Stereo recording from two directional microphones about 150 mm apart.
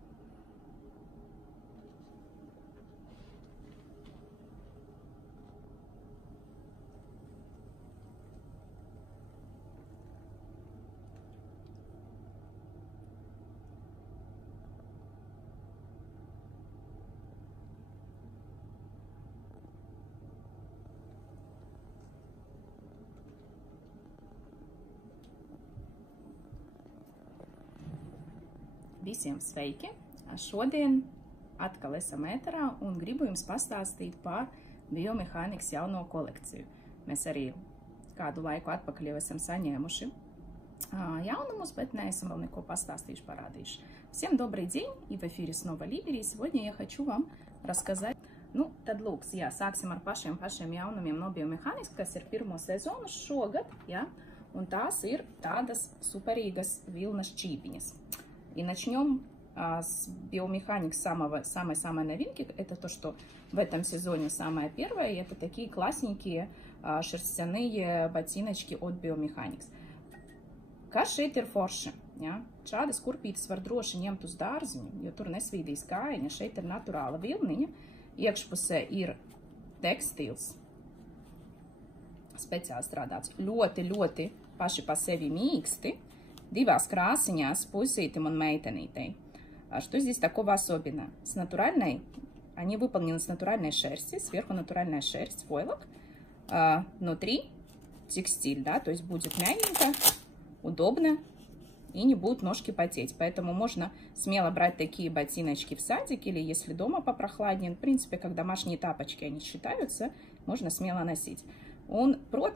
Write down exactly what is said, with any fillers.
Visiem sveiki! Šodien atkal esam ēterā un gribu jums pastāstīt par biomehānikas jauno kolekciju. Mēs arī kādu laiku atpakaļ jau esam saņēmuši jaunumus, bet неesam vēl neko pastāstījuši, парадījuši. Всем добрый день! И в эфире снова Либерия. Сегодня я хочу вам рассказать. Nu, tad lūks, jā, sāksim ar pašiem pašiem jaunumiem no biomehānikas, kas ir pirmo sezonu šogad, jā, un tās ir tādas superīgas vilnas čīpiņas. И начнем а, с биомеханик самой-самой новинки. Это то, что в этом сезоне самое первое. И это такие классненькие а, шерстяные ботиночки от Biomehānikas. Kas šeit ir forši? Ja? Šādas kurpītes var droši ņemt uz dārziņu, jo tur nesvīdīs kājiņa. Šeit ir naturāla vilniņa. Iekšpusē ir tekstils. Speciāli strādāts. Ļoti, ļoti paši pa sevi mīksti. Divās красиņās пуситим он мейтенитей. А что здесь такого особенного? С натуральной, они выполнены с натуральной шерсти, сверху натуральная шерсть, войлок, а внутри текстиль, да, то есть будет мягенько, удобно и не будут ножки потеть. Поэтому можно смело брать такие ботиночки в садик или если дома попрохладнее. В принципе, как домашние тапочки они считаются, можно смело носить. Он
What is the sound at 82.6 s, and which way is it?
Speech, 25° left (ahead or behind).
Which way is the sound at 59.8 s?
55° left (ahead or behind).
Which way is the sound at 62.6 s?
20° left (ahead or behind).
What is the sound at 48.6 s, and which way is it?
A woman's voice, 10° left (ahead or behind).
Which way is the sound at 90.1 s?
35° left (ahead or behind).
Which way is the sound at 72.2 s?
20° left (ahead or behind).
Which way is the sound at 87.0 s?
30° left (ahead or behind).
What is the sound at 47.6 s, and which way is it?
A woman's voice, 20° left (ahead or behind).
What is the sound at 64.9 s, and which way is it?
Speech, 50° left (ahead or behind).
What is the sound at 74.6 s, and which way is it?
Speech, 50° left (ahead or behind).